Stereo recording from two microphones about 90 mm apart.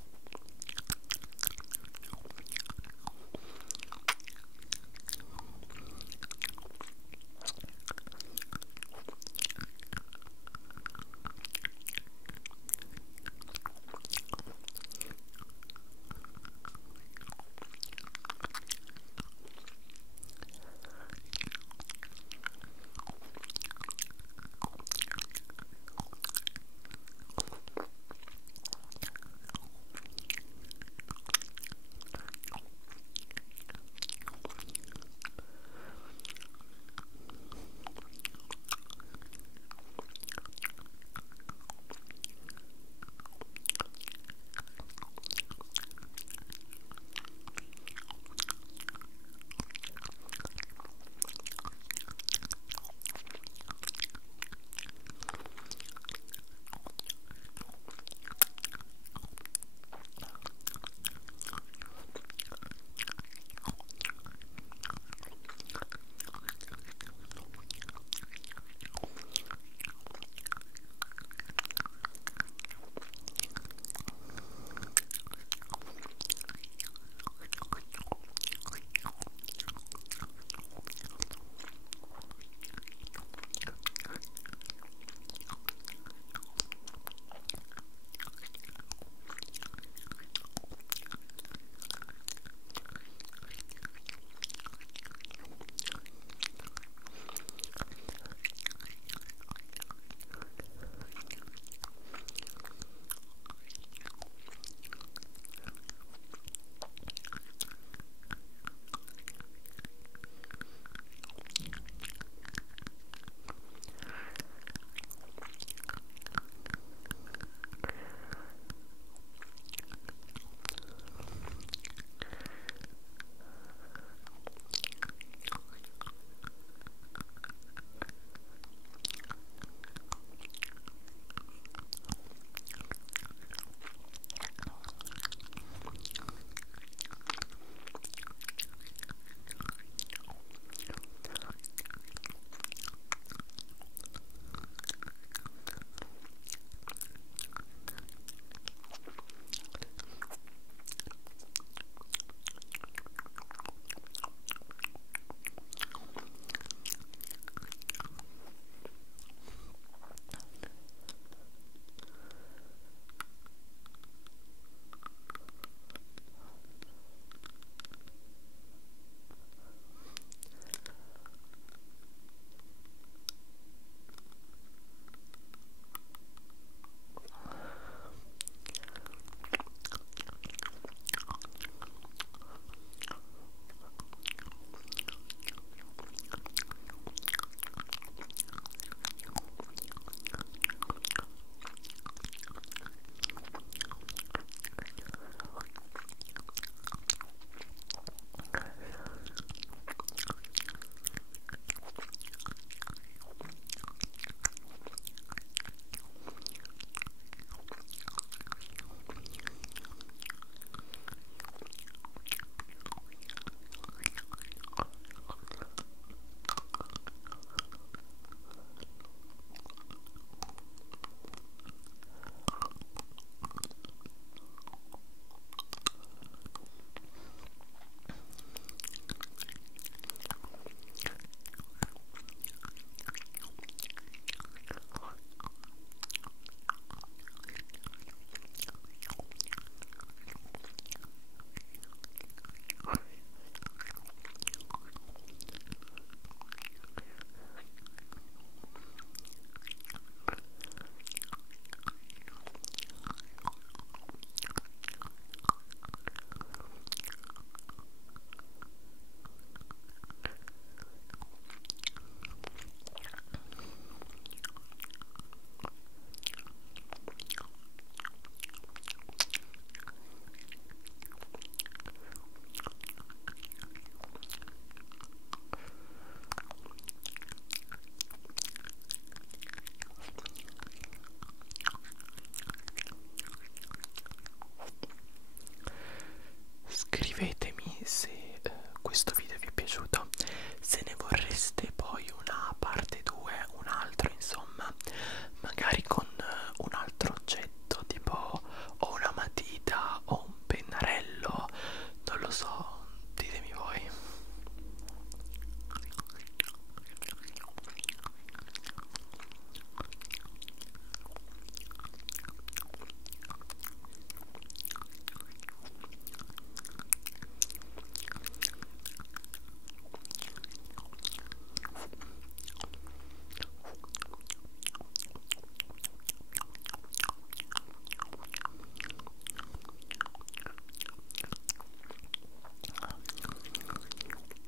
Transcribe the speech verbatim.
Scrivetemi se eh, questo video vi è piaciuto, se ne vorreste poi una parte due, un altro insomma, magari con eh, un altro oggetto tipo o una matita o un pennarello, non lo so, ditemi voi.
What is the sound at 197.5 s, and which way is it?
Biting, 20° right (ahead or behind).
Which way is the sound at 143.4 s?
35° left (ahead or behind).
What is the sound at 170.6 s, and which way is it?
Biting, 10° left (ahead or behind).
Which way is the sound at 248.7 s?
15° left (ahead or behind).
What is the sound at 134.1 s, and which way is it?
Chewing, 10° right (ahead or behind).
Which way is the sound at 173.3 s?
10° left (ahead or behind).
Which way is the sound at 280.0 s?
Centre (ahead or behind).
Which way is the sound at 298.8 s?
20° right (ahead or behind).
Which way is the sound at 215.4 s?
25° right (ahead or behind).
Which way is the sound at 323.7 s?
5° right (ahead or behind).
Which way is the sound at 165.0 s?
Centre (ahead or behind).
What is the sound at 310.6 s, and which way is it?
Biting, 25° left (ahead or behind).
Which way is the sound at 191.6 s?
Centre (ahead or behind).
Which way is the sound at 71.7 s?
20° right (ahead or behind).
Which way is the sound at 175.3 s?
25° left (ahead or behind).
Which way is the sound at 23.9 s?
20° right (ahead or behind).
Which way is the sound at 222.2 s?
35° right (ahead or behind).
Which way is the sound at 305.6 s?
35° right (ahead or behind).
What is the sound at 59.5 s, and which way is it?
Walk, 20° left (ahead or behind).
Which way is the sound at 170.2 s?
10° right (ahead or behind).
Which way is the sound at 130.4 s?
20° right (ahead or behind).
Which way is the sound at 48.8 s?
25° right (ahead or behind).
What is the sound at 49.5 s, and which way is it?
Chewing, 10° right (ahead or behind).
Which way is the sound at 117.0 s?
25° right (ahead or behind).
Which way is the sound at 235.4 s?
15° right (ahead or behind).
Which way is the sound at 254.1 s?
20° right (ahead or behind).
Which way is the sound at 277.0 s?
30° left (ahead or behind).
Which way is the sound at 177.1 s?
15° left (ahead or behind).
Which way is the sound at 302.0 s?
30° right (ahead or behind).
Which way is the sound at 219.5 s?
40° right (ahead or behind).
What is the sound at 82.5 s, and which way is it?
Biting, 25° left (ahead or behind).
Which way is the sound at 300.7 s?
20° left (ahead or behind).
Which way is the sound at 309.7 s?
15° left (ahead or behind).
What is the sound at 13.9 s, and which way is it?
Chewing, 30° left (ahead or behind).